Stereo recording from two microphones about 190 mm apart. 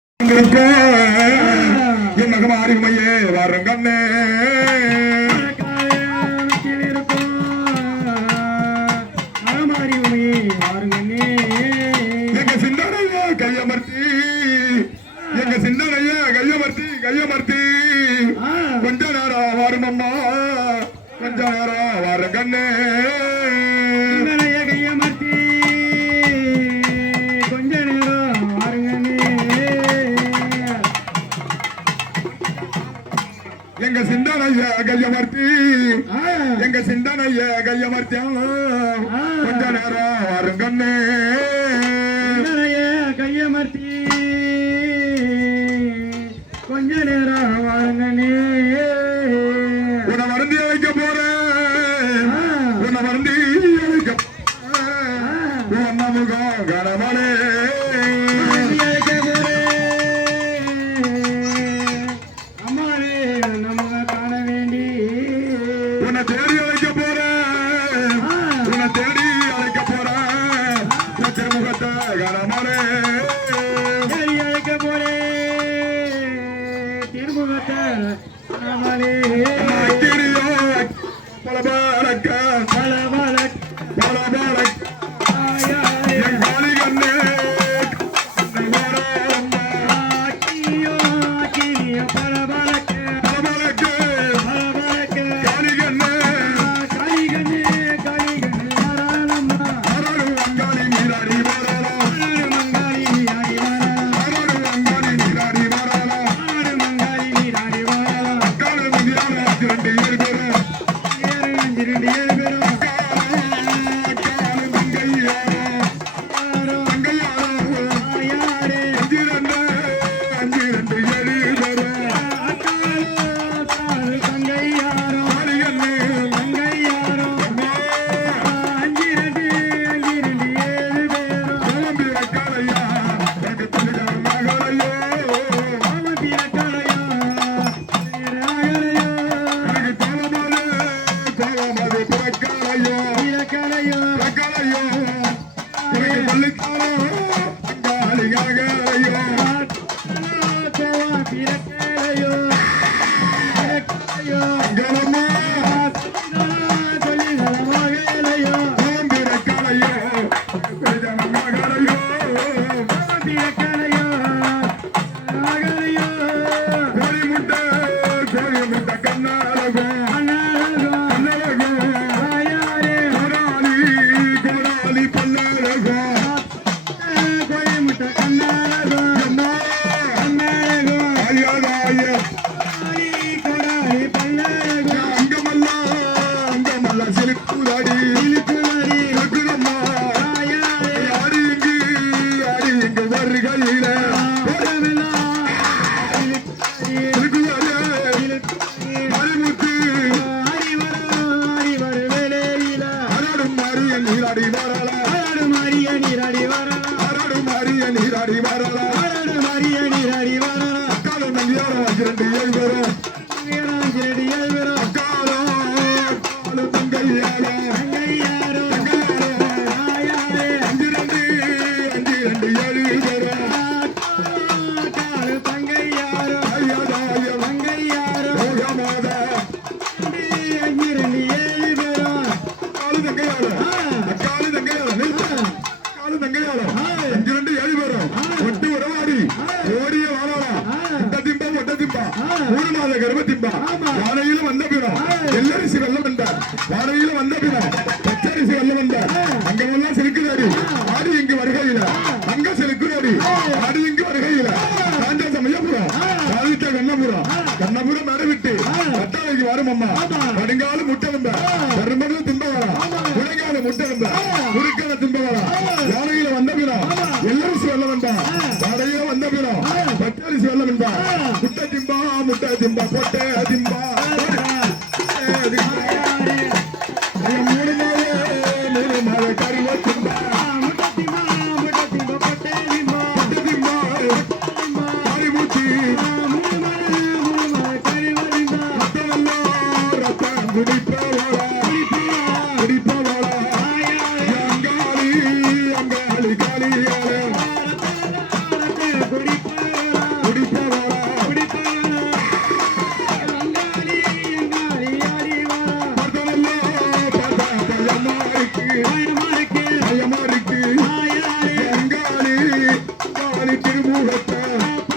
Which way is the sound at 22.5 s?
70° right (ahead or behind).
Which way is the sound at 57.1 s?
70° right (ahead or behind).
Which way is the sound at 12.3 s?
70° right (ahead or behind).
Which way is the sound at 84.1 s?
65° right (ahead or behind).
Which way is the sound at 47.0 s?
70° right (ahead or behind).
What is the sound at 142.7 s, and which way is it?
Music, 60° right (ahead or behind).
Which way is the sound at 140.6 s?
65° right (ahead or behind).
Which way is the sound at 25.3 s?
70° right (ahead or behind).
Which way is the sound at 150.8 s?
55° right (ahead or behind).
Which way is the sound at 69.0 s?
65° right (ahead or behind).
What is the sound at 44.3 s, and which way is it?
Music, 75° right (ahead or behind).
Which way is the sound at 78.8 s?
65° right (ahead or behind).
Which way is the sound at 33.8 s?
70° right (ahead or behind).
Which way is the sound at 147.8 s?
55° right (ahead or behind).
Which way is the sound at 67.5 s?
65° right (ahead or behind).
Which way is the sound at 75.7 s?
65° right (ahead or behind).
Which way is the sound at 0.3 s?
65° right (ahead or behind).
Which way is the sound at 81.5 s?
65° right (ahead or behind).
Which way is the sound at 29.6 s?
55° right (ahead or behind).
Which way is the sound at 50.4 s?
70° right (ahead or behind).